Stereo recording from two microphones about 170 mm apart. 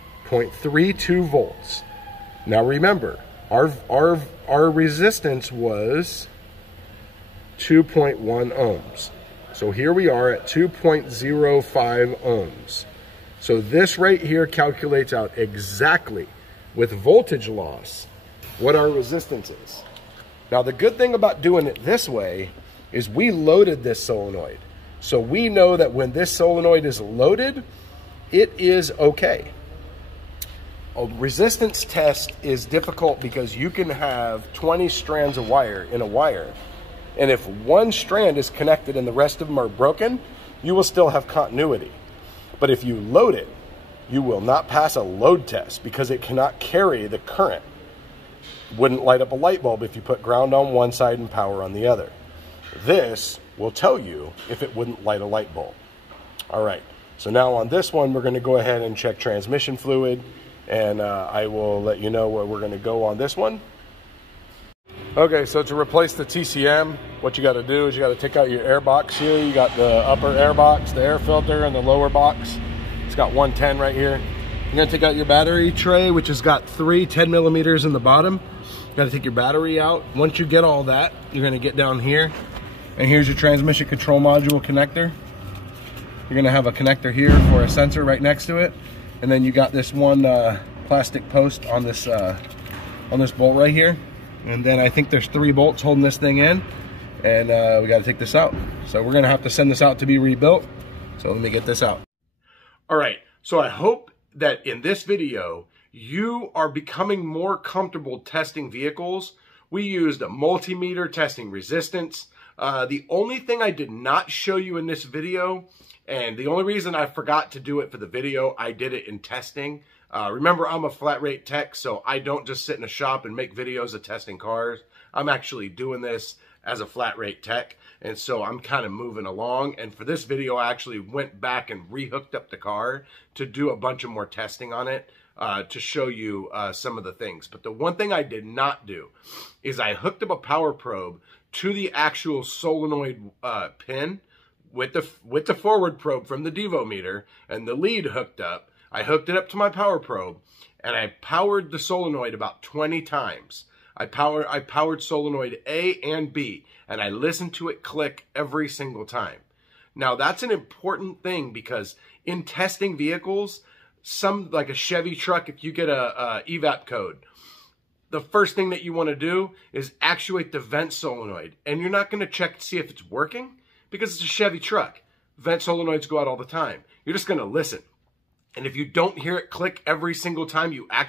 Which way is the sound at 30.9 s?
15° left (ahead or behind).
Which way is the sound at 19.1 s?
25° left (ahead or behind).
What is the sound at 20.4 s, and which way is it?
Speech, 15° left (ahead or behind).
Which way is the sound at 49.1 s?
10° left (ahead or behind).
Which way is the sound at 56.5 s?
10° left (ahead or behind).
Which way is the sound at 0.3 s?
10° left (ahead or behind).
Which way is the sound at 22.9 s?
20° left (ahead or behind).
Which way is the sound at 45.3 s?
15° left (ahead or behind).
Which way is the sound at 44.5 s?
15° left (ahead or behind).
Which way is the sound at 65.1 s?
15° left (ahead or behind).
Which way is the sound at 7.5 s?
10° left (ahead or behind).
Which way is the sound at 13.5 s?
15° left (ahead or behind).